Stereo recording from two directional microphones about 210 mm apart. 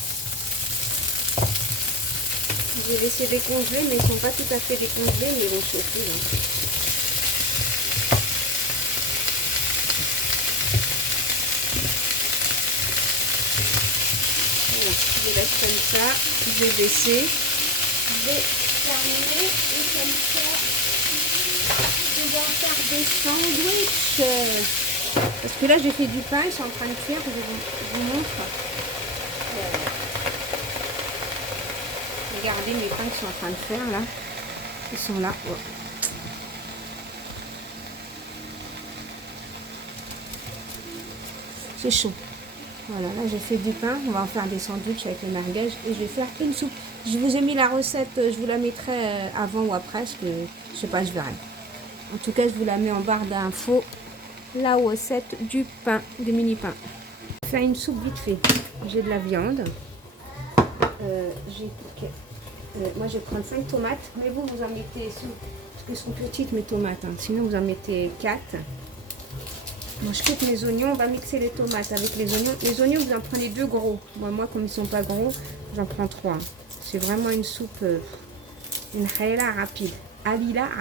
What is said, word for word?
J'ai laissé décongeler, mais ils ne sont pas tout à fait décongelés, mais ils vont chauffer. Hein. Voilà, je les laisse comme ça, je vais baisser. Je vais terminer et comme ça, je vais en faire des sandwichs. Parce que là, j'ai fait du pain, ils sont en train de cuire, je vous, je vous montre. Voilà. Regardez mes pains qu'ils sont en train de faire là. Ils sont là. Ouais. C'est chaud. Voilà, là j'ai fait du pain. On va en faire des sandwichs avec les merguez et je vais faire une soupe. Je vous ai mis la recette, je vous la mettrai avant ou après, parce que je sais pas, je verrai. En tout cas, je vous la mets en barre d'infos. La recette du pain, des mini pains. Je vais faire une soupe vite fait. J'ai de la viande. Euh, j'ai Euh, moi je vais prendre cinq tomates, mais vous vous en mettez, parce qu'elles sont petites mes tomates, hein. Sinon vous en mettez quatre. Moi je coupe mes oignons, on va mixer les tomates avec les oignons. Les oignons vous en prenez deux gros, moi, moi comme ils sont pas gros, j'en prends trois. C'est vraiment une soupe, euh, une khaïla rapide. Alila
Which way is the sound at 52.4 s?
35° right (ahead or behind).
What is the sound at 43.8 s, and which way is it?
A woman's voice, 20° right (ahead or behind).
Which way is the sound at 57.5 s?
45° right (ahead or behind).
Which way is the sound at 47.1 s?
25° right (ahead or behind).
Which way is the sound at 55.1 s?
5° left (ahead or behind).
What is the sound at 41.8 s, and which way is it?
Speech, 35° right (ahead or behind).